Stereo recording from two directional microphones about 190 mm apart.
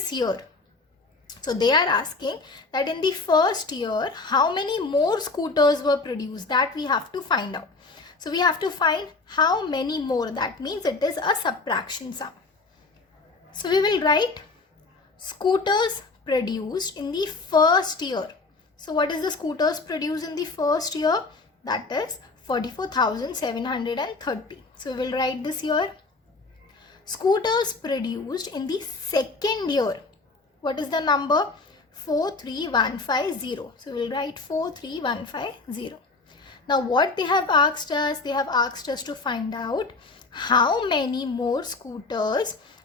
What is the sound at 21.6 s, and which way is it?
A woman's voice, 20° left (ahead or behind).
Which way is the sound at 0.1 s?
20° left (ahead or behind).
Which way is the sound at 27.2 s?
20° left (ahead or behind).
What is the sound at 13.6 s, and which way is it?
A woman's voice, 25° left (ahead or behind).